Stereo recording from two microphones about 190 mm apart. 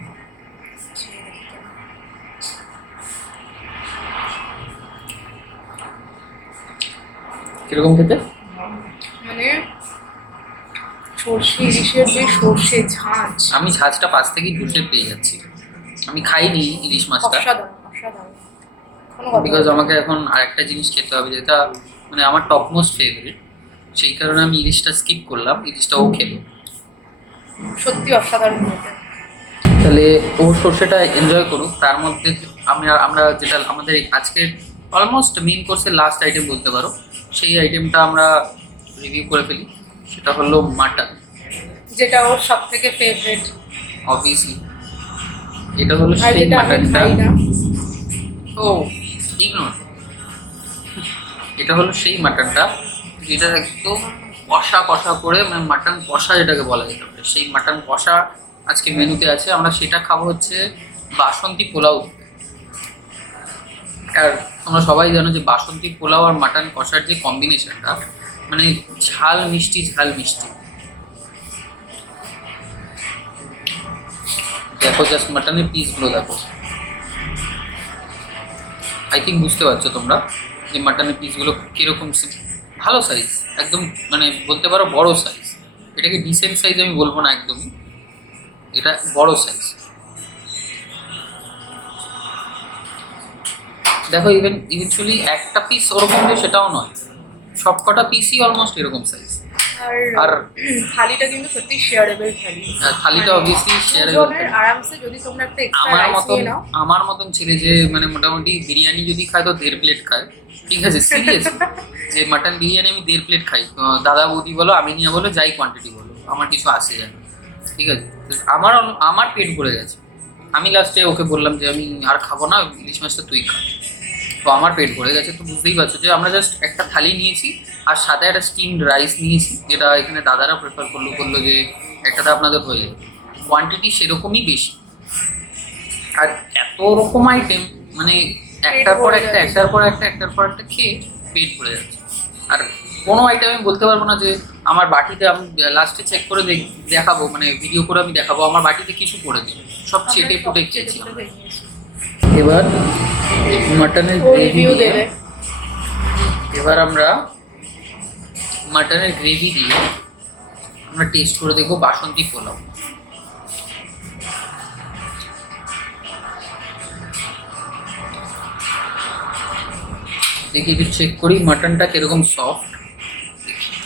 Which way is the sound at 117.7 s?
15° right (ahead or behind).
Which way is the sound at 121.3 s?
15° right (ahead or behind).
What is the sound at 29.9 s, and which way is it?
A man's voice, 20° right (ahead or behind).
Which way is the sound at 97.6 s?
25° right (ahead or behind).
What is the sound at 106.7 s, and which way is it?
A man's voice, 15° right (ahead or behind).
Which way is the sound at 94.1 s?
20° right (ahead or behind).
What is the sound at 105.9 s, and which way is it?
Speech, 5° left (ahead or behind).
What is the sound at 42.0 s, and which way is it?
Speech, 5° left (ahead or behind).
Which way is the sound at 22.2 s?
20° right (ahead or behind).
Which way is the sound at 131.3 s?
15° right (ahead or behind).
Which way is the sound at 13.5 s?
20° right (ahead or behind).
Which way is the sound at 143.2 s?
20° right (ahead or behind).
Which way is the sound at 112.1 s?
15° right (ahead or behind).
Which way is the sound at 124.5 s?
15° right (ahead or behind).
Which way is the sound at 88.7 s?
25° right (ahead or behind).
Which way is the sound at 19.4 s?
15° right (ahead or behind).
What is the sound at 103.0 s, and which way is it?
A woman's voice, 20° right (ahead or behind).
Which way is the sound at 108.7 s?
15° right (ahead or behind).